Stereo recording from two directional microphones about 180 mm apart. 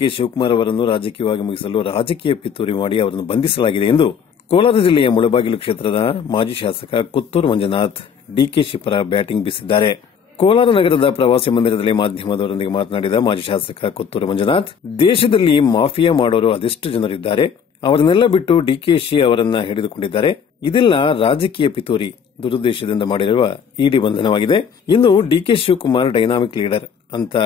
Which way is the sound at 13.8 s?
30° left (ahead or behind).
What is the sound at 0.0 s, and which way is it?
A man's voice, 30° left (ahead or behind).